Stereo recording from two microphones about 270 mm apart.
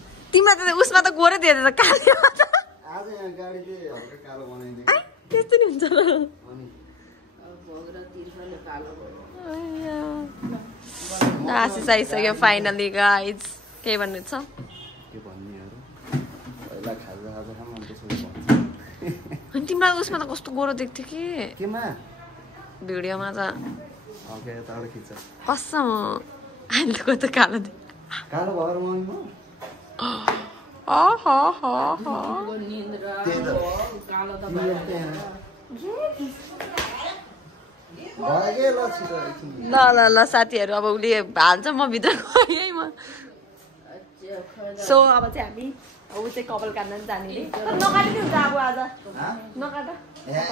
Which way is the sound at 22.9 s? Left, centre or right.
Centre.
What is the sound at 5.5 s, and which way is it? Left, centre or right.
A woman's voice, centre.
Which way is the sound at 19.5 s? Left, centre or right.
Centre.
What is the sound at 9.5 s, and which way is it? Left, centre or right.
Speech, centre.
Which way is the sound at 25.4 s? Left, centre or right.
Centre.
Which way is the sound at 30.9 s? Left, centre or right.
Centre.